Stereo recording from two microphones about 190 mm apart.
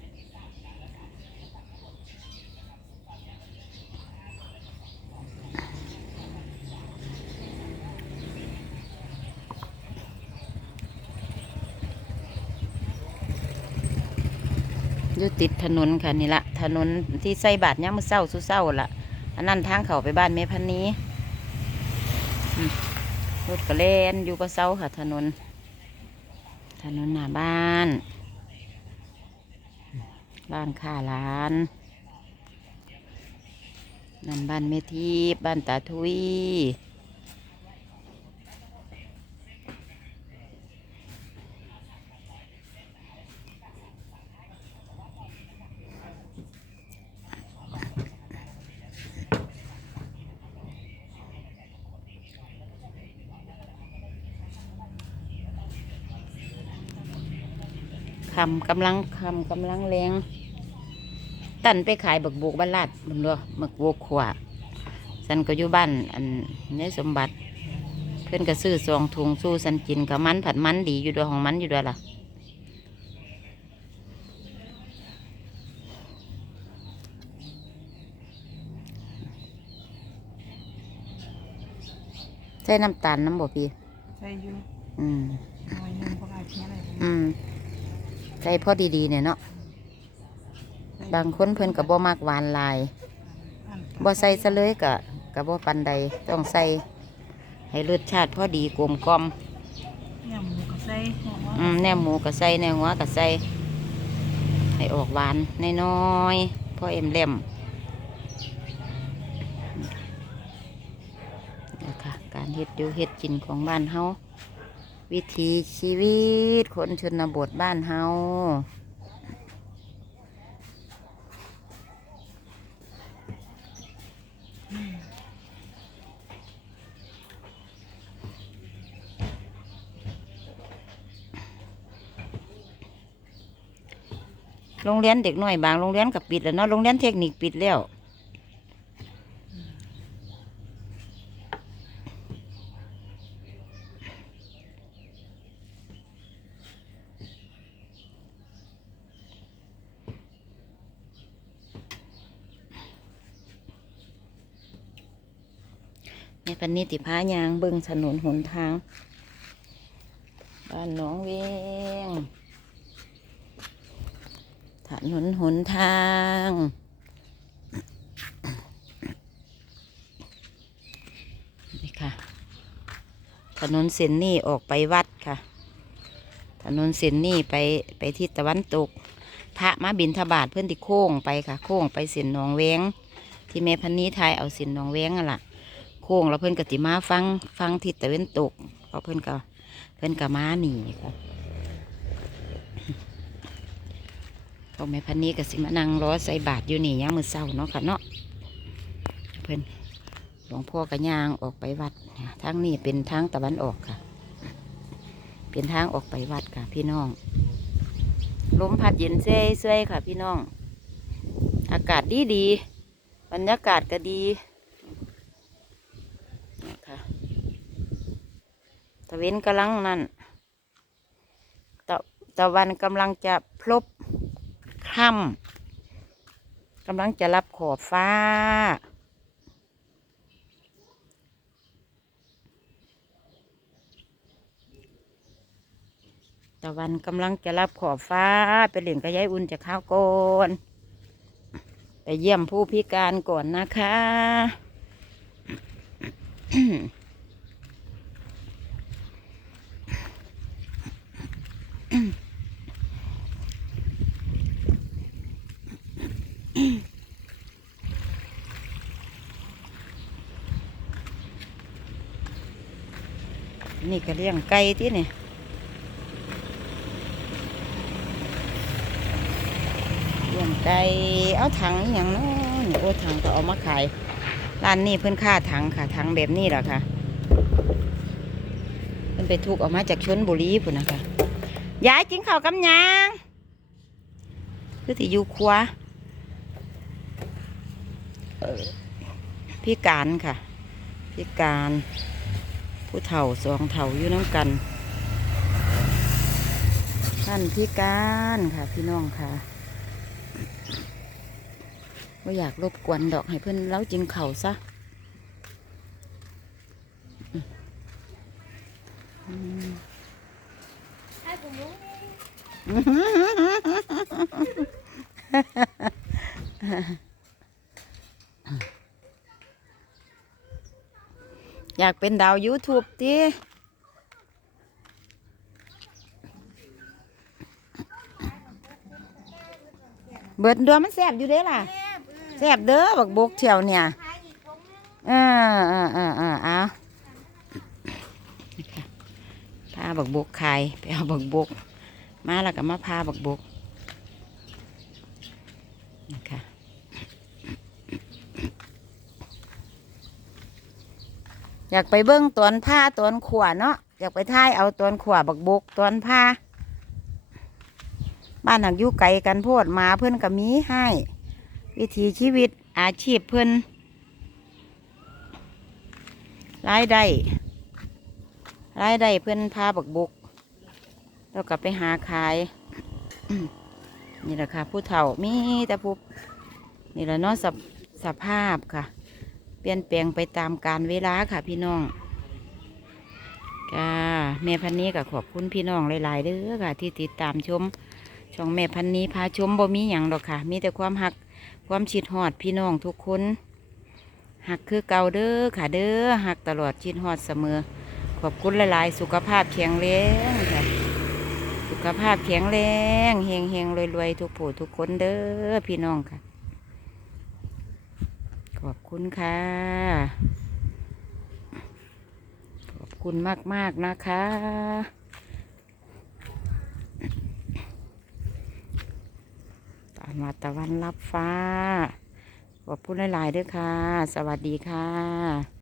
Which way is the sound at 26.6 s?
Centre (ahead or behind).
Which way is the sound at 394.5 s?
Centre (ahead or behind).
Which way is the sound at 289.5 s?
5° right (ahead or behind).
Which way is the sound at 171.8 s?
Centre (ahead or behind).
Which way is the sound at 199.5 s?
10° left (ahead or behind).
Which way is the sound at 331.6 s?
65° left (ahead or behind).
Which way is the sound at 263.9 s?
15° right (ahead or behind).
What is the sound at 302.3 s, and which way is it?
Speech, 25° left (ahead or behind).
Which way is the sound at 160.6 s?
30° right (ahead or behind).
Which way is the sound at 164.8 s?
20° left (ahead or behind).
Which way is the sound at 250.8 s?
20° right (ahead or behind).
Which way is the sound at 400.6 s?
30° left (ahead or behind).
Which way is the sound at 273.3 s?
30° right (ahead or behind).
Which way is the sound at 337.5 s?
5° left (ahead or behind).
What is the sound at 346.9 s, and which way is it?
Dog, 10° left (ahead or behind).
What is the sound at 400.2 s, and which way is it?
Speech, 55° left (ahead or behind).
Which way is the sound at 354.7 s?
15° left (ahead or behind).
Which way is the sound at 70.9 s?
5° left (ahead or behind).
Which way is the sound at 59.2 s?
30° left (ahead or behind).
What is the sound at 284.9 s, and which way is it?
Speech, centre (ahead or behind).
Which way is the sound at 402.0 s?
Centre (ahead or behind).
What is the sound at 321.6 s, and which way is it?
Speech, 30° left (ahead or behind).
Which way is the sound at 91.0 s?
20° left (ahead or behind).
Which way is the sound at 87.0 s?
15° left (ahead or behind).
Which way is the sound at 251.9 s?
20° right (ahead or behind).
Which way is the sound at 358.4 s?
10° left (ahead or behind).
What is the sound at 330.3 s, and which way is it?
Speech, 20° left (ahead or behind).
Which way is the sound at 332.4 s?
40° left (ahead or behind).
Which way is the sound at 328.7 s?
10° left (ahead or behind).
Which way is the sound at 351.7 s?
15° left (ahead or behind).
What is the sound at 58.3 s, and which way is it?
Speech, 15° left (ahead or behind).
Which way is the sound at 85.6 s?
20° left (ahead or behind).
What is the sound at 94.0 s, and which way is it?
Speech, 20° left (ahead or behind).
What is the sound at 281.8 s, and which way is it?
Speech, 10° right (ahead or behind).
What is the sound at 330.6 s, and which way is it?
Speech, 40° left (ahead or behind).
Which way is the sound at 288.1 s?
10° right (ahead or behind).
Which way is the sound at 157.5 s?
20° left (ahead or behind).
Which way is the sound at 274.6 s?
Centre (ahead or behind).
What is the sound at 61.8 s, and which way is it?
Speech, 15° left (ahead or behind).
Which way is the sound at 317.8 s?
65° left (ahead or behind).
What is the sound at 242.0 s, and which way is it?
Speech, 5° left (ahead or behind).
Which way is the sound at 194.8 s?
5° left (ahead or behind).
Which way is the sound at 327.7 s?
20° left (ahead or behind).